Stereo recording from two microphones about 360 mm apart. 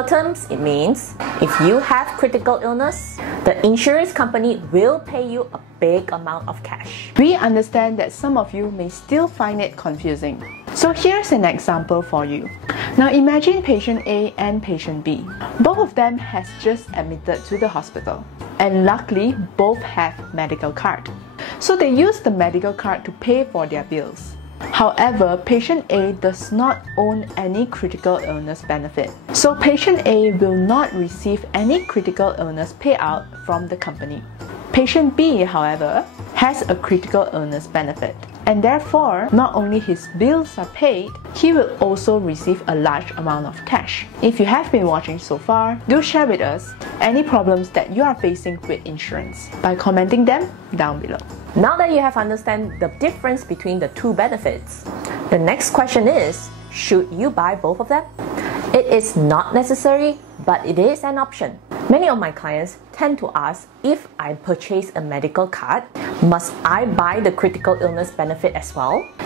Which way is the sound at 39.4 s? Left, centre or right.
Left.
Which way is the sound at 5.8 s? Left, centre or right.
Centre.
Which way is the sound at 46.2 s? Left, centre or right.
Centre.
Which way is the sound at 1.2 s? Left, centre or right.
Centre.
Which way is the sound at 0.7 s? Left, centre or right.
Right.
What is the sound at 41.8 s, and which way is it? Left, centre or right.
Speech, centre.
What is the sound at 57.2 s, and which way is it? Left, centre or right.
A woman's voice, centre.